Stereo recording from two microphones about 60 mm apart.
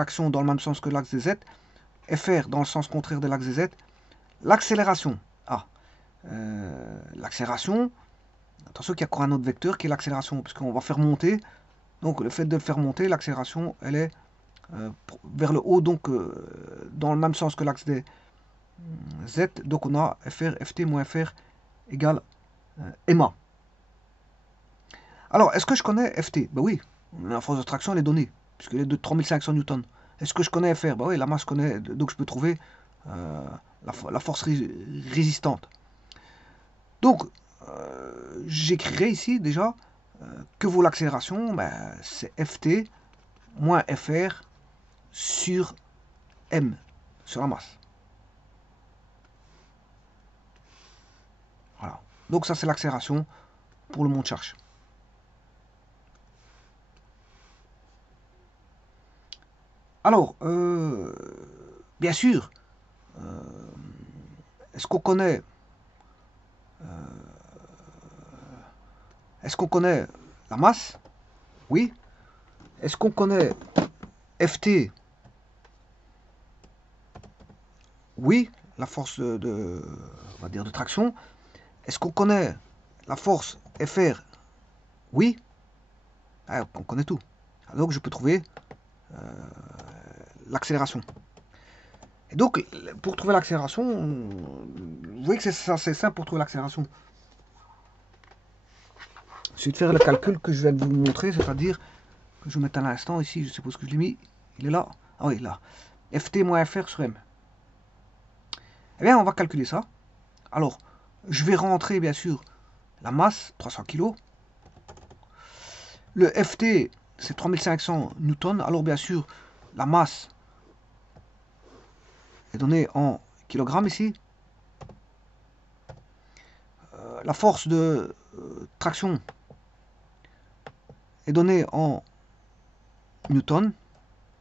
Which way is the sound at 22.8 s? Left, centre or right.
Right.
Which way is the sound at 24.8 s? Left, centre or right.
Centre.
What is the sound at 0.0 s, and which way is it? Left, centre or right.
Speech, centre.